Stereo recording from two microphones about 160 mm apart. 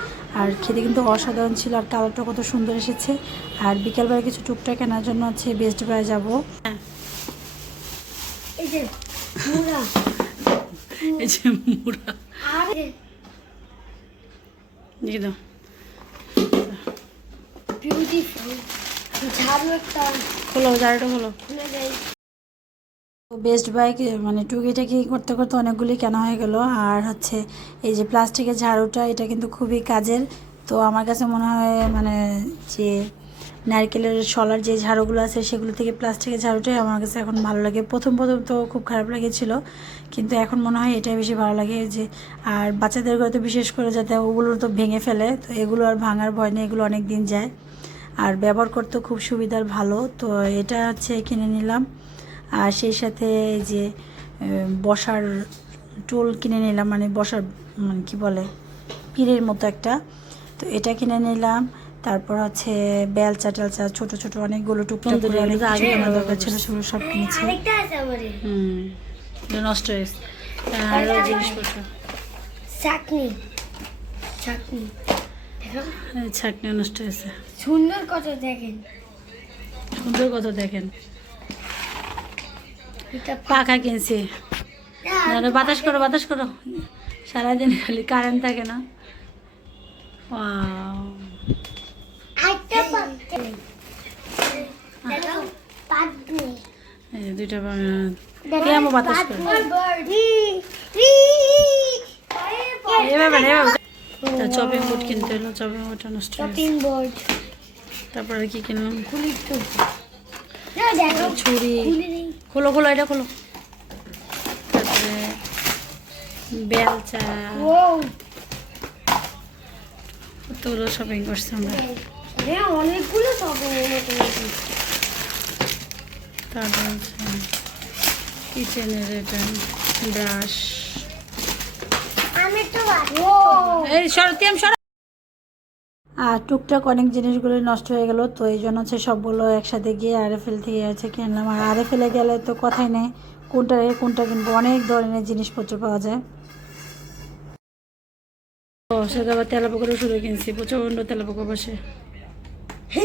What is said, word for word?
আর খেতে কিন্তু অসাধারণ ছিল, আর কালারটা কত সুন্দর এসেছে। আর বিকালবেলা কিছু টুকটাক কেনার জন্য হচ্ছে বেস্ট বাই যাবো। এই যে মুড়া, এই যে মুড়া দেখি দাও, বিউটিফুল ঝাড়ু একটা হলো, ঝাড়ুটা হলো খুলে দেয়। বেস্ট বাই মানে টুকিটাকি করতে করতে অনেকগুলি কেনা হয়ে গেল। আর হচ্ছে এই যে প্লাস্টিকের ঝাড়ুটা, এটা কিন্তু খুবই কাজের। তো আমার কাছে মনে হয় মানে যে নারকেলের শলার যে ঝাড়ুগুলো আছে সেগুলো থেকে প্লাস্টিকের ঝাড়ুটাই আমার কাছে এখন ভালো লাগে। প্রথম প্রথম তো খুব খারাপ লেগেছিলো, কিন্তু এখন মনে হয় এটাই বেশি ভালো লাগে। যে আর বাচ্চাদের ঘরে তো বিশেষ করে যাতে ওগুলো তো ভেঙে ফেলে, তো এগুলো আর ভাঙার ভয় নেই, এগুলো অনেক দিন যায় আর ব্যবহার করতে খুব সুবিধার ভালো। তো এটা হচ্ছে কিনে নিলাম। আর সেই সাথে এই যে বসার টুল কিনে নিলাম, মানে বসার মানে কী বলে পিঁড়ের মতো একটা, তো এটা কিনে নিলাম। তারপর হচ্ছে বেলচা টেলচা ছোটো ছোটো অনেকগুলো টুকটাক করে অনেক আগে আমার দরকার ছিল সেগুলো সব কিনেছি। হুম নষ্ট হয়েছে। আরও জিনিসপত্র ছাকনি ছাকনি ছাকনি নষ্ট হয়েছে। সুন্দর কত দেখেন, সুন্দর কত দেখেন। পাখা কিনছি, বাতাস করো বাতাস করো, সারাদিন খালি কারেন্ট থাকে না। দুইটা বাতাস করে চপিং বোর্ড কিনতে হলো, চপিং বোর্ডটা নষ্ট। তারপরে কি কিনলাম, ছুরি, খোলো খোলো এটা খোলো। তারপরে বেলচা, কতগুলো শপিং করছি আমরা, অনেকগুলো শপিং। তারপর হচ্ছে কিচেনের এটা ব্রাশ, এই সরতিয়াম সর। আর টুকটাক অনেক জিনিসগুলো নষ্ট হয়ে গেল, তো এই জন্য হচ্ছে সবগুলো একসাথে গিয়ে আর এফ এল থেকে আছে কিনলাম। আর আর এফ এলে গেলে তো কথাই নেই, কোনটা রেখে কোনটা কিনবো, অনেক ধরনের জিনিসপত্র পাওয়া যায়। ও সেটা আবার তেলাপোকারও শুরু কিনছি, প্রচণ্ড তেলাপোকা বসে।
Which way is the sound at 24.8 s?
60° right (ahead or behind).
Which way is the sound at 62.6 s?
50° right (ahead or behind).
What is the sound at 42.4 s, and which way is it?
Speech, 5° left (ahead or behind).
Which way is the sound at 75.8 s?
10° right (ahead or behind).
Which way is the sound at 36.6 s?
5° right (ahead or behind).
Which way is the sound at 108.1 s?
Centre (ahead or behind).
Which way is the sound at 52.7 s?
45° right (ahead or behind).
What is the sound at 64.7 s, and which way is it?
Speech, 10° right (ahead or behind).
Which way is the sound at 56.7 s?
5° right (ahead or behind).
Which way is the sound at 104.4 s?
5° right (ahead or behind).